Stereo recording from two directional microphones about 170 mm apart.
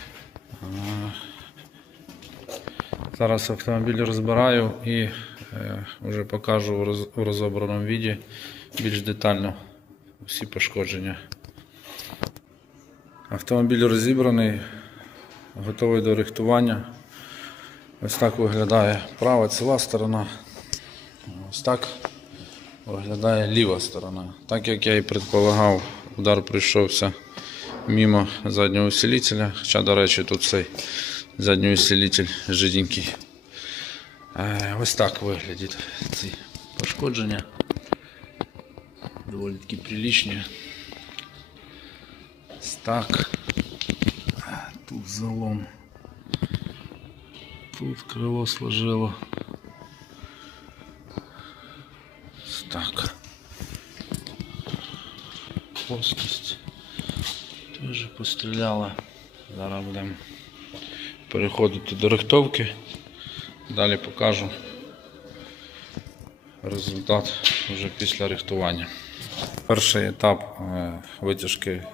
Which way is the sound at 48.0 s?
10° right (ahead or behind).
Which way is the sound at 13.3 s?
5° right (ahead or behind).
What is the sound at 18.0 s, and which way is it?
Speech, 5° right (ahead or behind).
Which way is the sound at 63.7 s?
15° right (ahead or behind).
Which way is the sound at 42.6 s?
10° right (ahead or behind).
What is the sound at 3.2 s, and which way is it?
A man's voice, 15° right (ahead or behind).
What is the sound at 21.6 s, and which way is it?
Speech, 10° right (ahead or behind).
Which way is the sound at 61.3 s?
15° right (ahead or behind).